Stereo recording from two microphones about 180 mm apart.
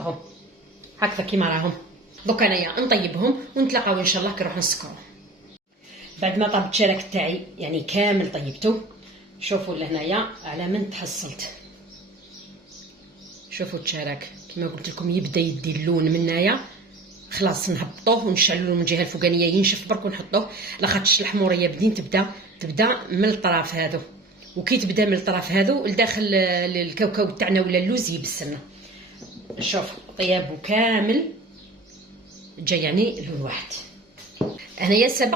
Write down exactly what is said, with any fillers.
اهو هكذا كيما راهم. دوكا انايا نطيبهم ونتلاقاو ان شاء الله كي نروحو نسكرو. بعد ما طابت الشراك تاعي يعني كامل طيبته، شوفوا لهنايا على من تحصلت. شوفوا الشراك كما قلت لكم يبدا يدي اللون من هنايا، خلاص نهبطوه ونشعلوه من الجهه الفوقانيه ينشف برك ونحطوه، لاخاطش الحموريه بدين تبدا تبدا من الطراف هذو، وكي تبدا من الطراف هذو لداخل الكاوكاو تاعنا ولا اللوز يبسلنا. شوف طيابو كامل جا يعني لون واحد. هنايا سبق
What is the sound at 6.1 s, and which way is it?
Speech, 40° right (ahead or behind).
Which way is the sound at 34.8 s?
55° right (ahead or behind).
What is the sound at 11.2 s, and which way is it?
A woman's voice, 55° right (ahead or behind).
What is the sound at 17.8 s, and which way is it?
Speech, 55° right (ahead or behind).